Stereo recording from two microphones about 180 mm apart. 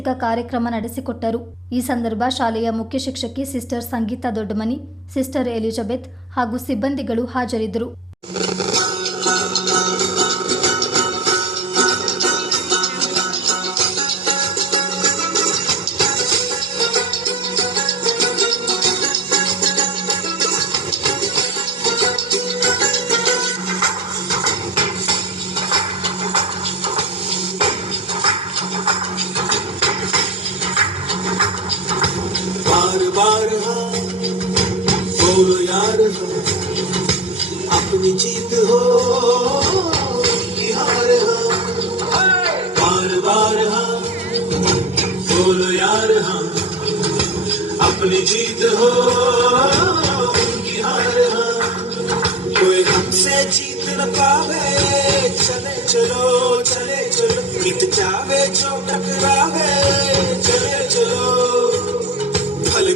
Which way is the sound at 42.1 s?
30° right (ahead or behind).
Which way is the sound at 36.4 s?
35° right (ahead or behind).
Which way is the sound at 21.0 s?
25° right (ahead or behind).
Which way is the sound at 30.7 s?
30° right (ahead or behind).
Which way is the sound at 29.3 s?
35° right (ahead or behind).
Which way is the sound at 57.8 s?
35° right (ahead or behind).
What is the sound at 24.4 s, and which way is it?
Hammer, 25° right (ahead or behind).